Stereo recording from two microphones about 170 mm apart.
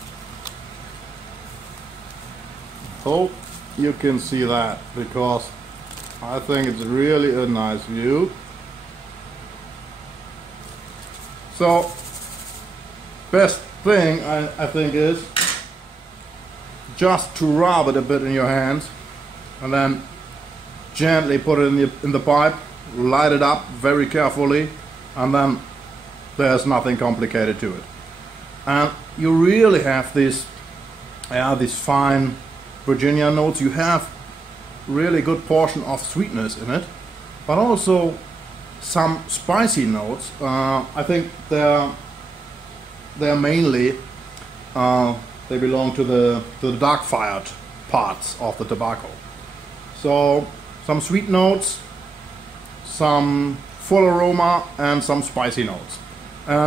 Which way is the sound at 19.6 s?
Centre (ahead or behind).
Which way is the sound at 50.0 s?
5° left (ahead or behind).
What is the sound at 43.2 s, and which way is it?
Speech, 5° left (ahead or behind).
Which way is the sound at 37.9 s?
5° left (ahead or behind).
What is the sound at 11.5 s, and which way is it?
Speech, centre (ahead or behind).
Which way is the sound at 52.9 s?
Centre (ahead or behind).